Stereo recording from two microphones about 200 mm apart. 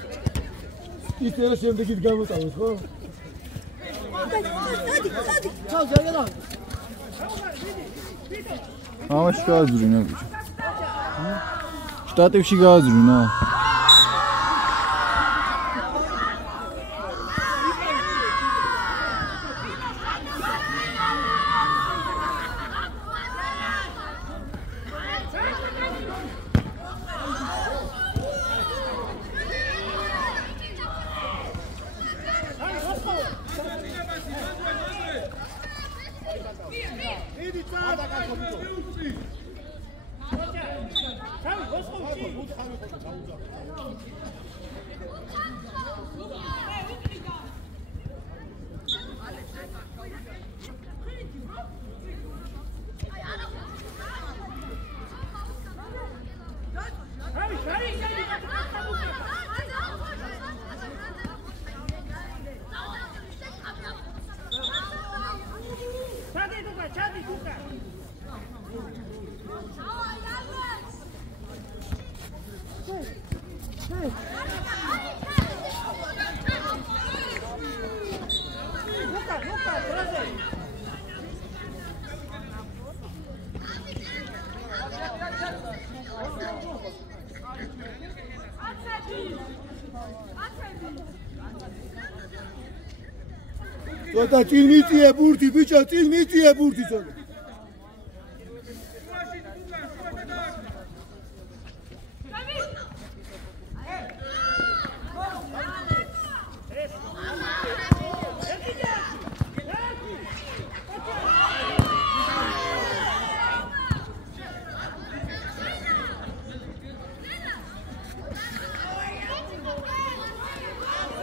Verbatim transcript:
იწერა შემდეგით გამოტავეს ხო? დადი, დადი. ჩავ ზეგედა. ამაში გააძვლინა ბიჭო. შტატივში გააძვლინა. Tota წინ მიწიე ბურთი ბიჭო წინ მიწიე ბურთი ცოტა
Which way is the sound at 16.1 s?
15° left (ahead or behind).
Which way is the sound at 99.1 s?
55° right (ahead or behind).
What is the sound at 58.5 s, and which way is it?
Chatter, 5° left (ahead or behind).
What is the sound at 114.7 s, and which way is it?
Chatter, 55° right (ahead or behind).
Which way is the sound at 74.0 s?
15° right (ahead or behind).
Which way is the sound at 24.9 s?
10° left (ahead or behind).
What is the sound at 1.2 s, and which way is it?
Speech, 30° right (ahead or behind).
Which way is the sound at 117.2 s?
50° right (ahead or behind).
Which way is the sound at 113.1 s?
40° right (ahead or behind).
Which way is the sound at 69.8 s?
15° right (ahead or behind).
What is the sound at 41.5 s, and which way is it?
Chatter, 45° right (ahead or behind).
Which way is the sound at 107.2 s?
10° left (ahead or behind).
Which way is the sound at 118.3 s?
50° right (ahead or behind).